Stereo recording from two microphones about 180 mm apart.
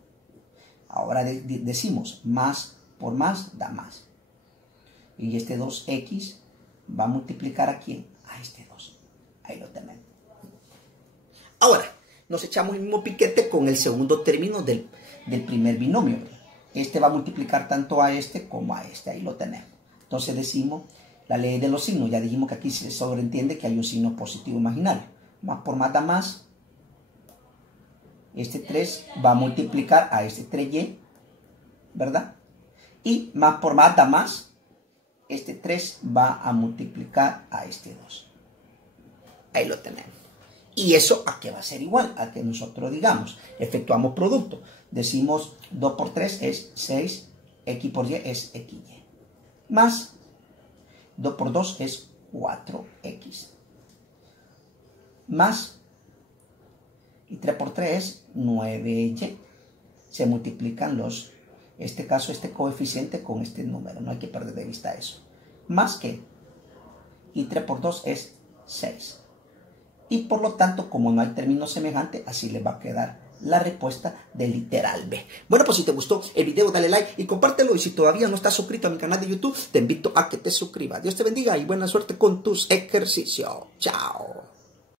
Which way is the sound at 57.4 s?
35° right (ahead or behind).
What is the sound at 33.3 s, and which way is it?
Speech, 35° right (ahead or behind).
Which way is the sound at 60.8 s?
35° right (ahead or behind).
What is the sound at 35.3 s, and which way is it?
Speech, 35° right (ahead or behind).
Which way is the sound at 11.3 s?
45° right (ahead or behind).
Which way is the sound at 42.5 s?
35° right (ahead or behind).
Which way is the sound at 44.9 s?
35° right (ahead or behind).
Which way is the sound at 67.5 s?
35° right (ahead or behind).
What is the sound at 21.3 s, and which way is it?
Speech, 35° right (ahead or behind).